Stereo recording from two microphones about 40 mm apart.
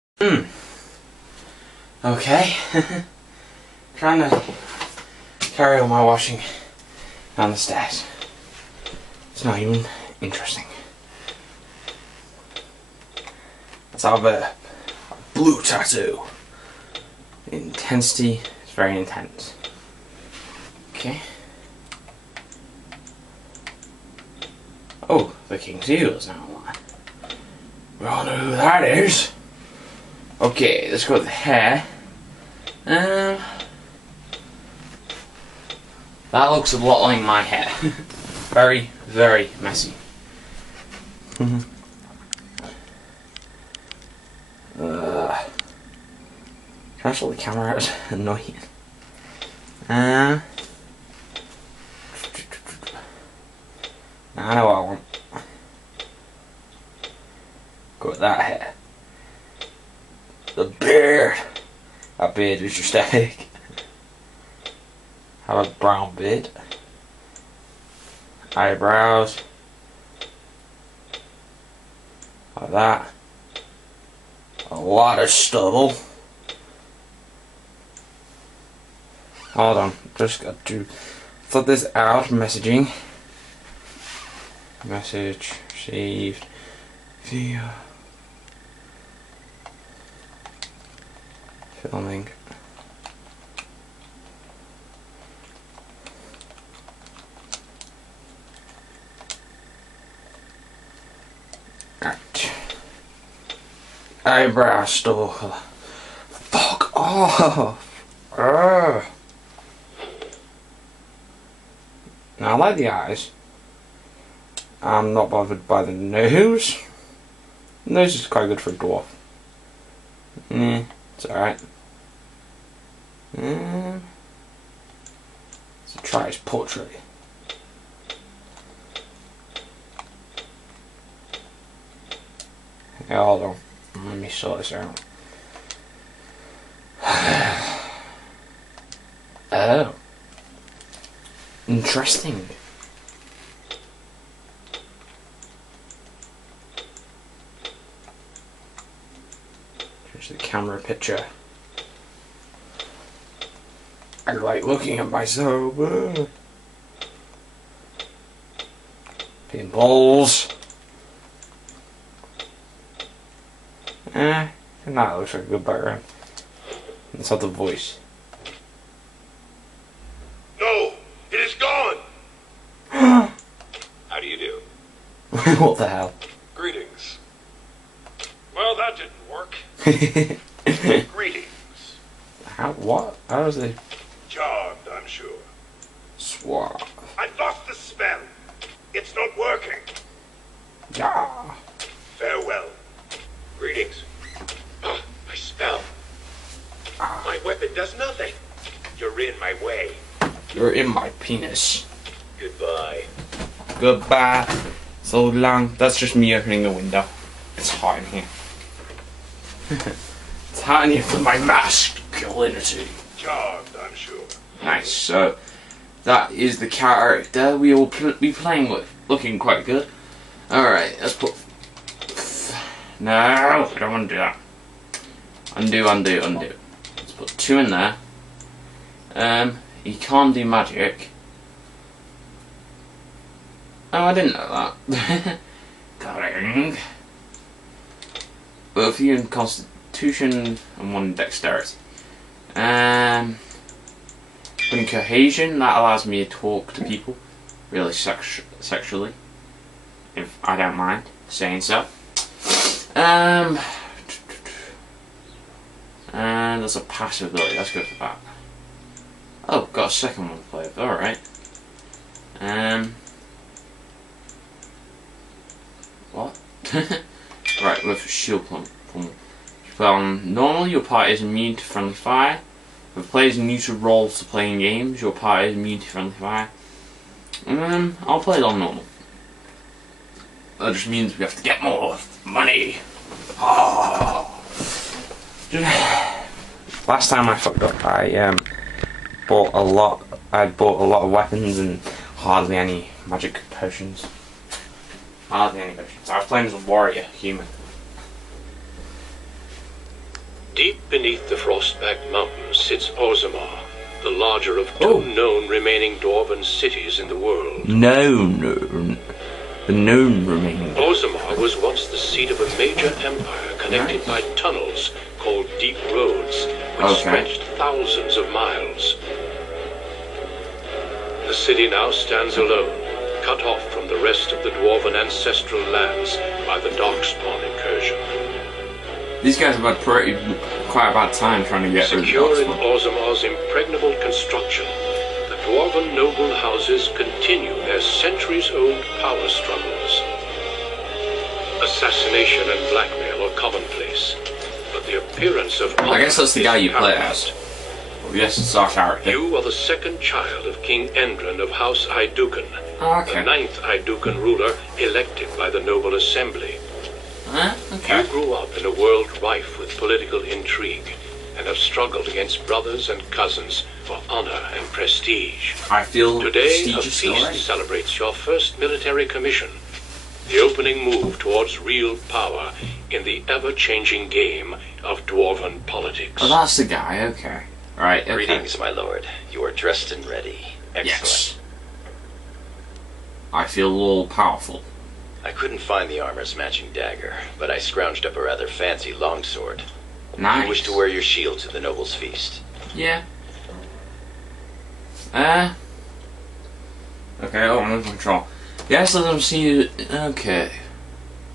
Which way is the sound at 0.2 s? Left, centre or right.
Centre.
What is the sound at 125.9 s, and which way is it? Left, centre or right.
Speech, centre.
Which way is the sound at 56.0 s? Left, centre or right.
Centre.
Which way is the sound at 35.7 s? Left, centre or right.
Centre.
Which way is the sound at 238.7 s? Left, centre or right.
Centre.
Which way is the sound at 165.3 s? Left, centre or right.
Centre.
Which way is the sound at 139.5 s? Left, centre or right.
Centre.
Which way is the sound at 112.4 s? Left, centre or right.
Centre.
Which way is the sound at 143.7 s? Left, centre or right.
Centre.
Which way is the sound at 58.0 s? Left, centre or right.
Centre.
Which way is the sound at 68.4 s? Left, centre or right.
Centre.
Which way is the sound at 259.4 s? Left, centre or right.
Centre.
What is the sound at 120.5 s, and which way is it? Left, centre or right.
Speech, centre.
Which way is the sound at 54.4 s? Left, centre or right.
Centre.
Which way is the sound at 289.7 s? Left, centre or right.
Centre.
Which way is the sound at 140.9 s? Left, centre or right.
Centre.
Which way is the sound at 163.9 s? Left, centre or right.
Centre.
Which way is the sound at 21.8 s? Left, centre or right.
Centre.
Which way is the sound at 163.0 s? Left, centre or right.
Centre.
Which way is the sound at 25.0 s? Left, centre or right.
Centre.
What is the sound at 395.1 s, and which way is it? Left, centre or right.
A man's voice, centre.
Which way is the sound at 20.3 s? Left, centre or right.
Centre.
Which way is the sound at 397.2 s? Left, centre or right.
Centre.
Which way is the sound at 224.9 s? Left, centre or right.
Centre.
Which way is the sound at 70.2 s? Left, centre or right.
Centre.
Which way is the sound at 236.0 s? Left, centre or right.
Centre.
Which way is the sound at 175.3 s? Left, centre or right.
Centre.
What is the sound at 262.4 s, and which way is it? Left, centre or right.
Speech, centre.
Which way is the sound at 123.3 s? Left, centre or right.
Centre.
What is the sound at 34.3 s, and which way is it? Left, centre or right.
Tick-tock, centre.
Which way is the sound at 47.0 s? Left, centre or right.
Centre.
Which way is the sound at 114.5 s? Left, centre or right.
Centre.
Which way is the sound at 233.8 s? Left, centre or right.
Centre.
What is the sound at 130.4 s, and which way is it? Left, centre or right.
Tick-tock, centre.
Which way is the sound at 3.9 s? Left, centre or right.
Centre.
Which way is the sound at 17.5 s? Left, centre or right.
Centre.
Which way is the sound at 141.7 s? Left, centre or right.
Centre.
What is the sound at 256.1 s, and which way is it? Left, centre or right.
Speech, centre.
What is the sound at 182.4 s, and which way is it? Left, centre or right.
Tick-tock, centre.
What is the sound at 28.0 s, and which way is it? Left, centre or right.
Speech, centre.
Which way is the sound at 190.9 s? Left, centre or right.
Centre.